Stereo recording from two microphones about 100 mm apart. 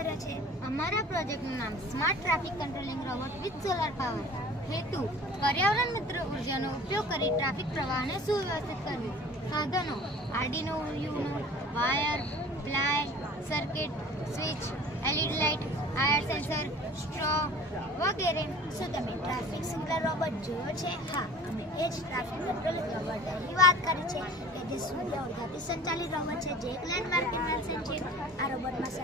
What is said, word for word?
અમારા પ્રોજેક્ટનું નામ smart traffic controlling robot with solar power. હેતુ પર્યાવરણ મિત્ર ઉર્જાનો ઉપયોગ કરી ટ્રાફિક પ્રવાહને સુવ્યવસ્થિત કરવું. સાધનો આર્ડિનો યુનો, wire, ply, circuit, switch, LED light, Iyer sensor, straw વગેરે. શું તમે ટ્રાફિક સિગ્નલ રોબોટ જોયો છે? હા, અમે એ જ ટ્રાફિક કંટ્રોલિંગ રોબોટની વાત કરી છે કે જે સૂર્ય ઉર્જાથી સંચાલિત રોબોટ છે જે એક લેન્ડમાર્ક ઇન્વેન્શન છે. આ રોબોટમાં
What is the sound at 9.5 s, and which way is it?
Speech, 45° left (ahead or behind).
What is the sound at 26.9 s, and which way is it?
A child's voice, 40° left (ahead or behind).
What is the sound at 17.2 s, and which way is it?
Speech, 30° left (ahead or behind).